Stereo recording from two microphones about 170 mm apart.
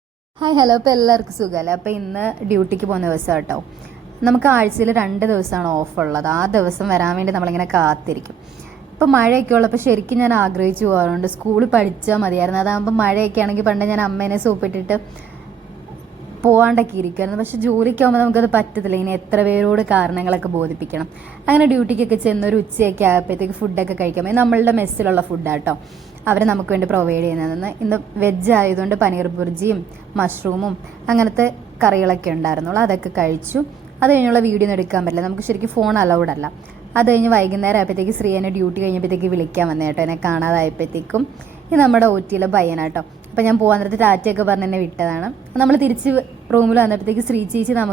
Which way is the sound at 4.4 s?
15° right (ahead or behind).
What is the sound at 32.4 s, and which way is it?
A woman's voice, 15° right (ahead or behind).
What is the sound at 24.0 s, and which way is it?
A woman's voice, 15° right (ahead or behind).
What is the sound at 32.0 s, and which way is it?
A woman's voice, 5° left (ahead or behind).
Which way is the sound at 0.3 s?
25° right (ahead or behind).